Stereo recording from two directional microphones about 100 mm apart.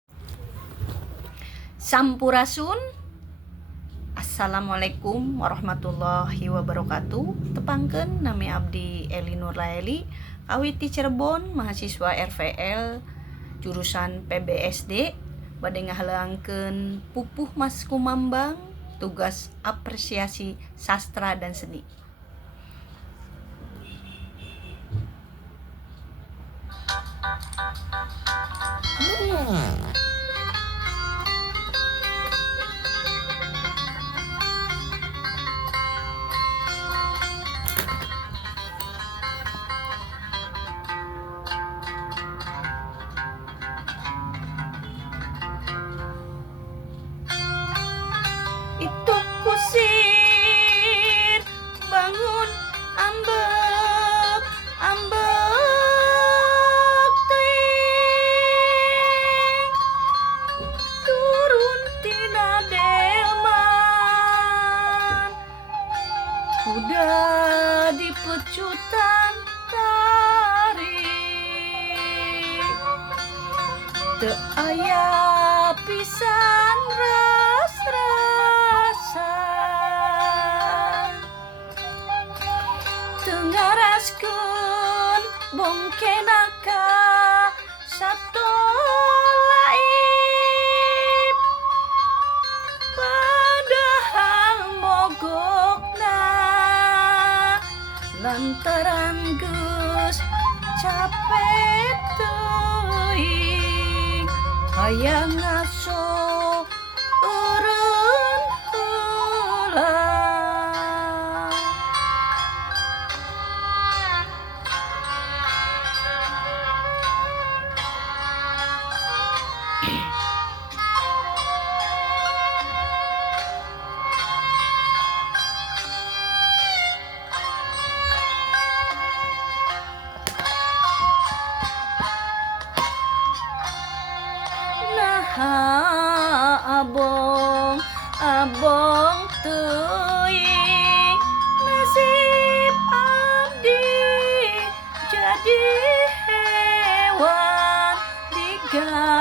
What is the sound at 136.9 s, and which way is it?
Music, 40° right (ahead or behind).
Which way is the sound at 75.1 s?
10° left (ahead or behind).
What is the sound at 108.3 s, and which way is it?
Music, 45° right (ahead or behind).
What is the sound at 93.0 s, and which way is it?
Singing, 5° left (ahead or behind).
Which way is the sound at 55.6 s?
10° left (ahead or behind).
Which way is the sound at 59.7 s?
40° right (ahead or behind).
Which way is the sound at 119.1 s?
40° right (ahead or behind).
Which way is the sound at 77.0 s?
10° left (ahead or behind).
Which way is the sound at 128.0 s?
40° right (ahead or behind).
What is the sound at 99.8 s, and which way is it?
Music, 45° right (ahead or behind).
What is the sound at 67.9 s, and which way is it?
Music, 45° right (ahead or behind).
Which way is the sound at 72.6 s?
45° right (ahead or behind).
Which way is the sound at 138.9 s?
40° right (ahead or behind).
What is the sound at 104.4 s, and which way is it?
Music, 40° right (ahead or behind).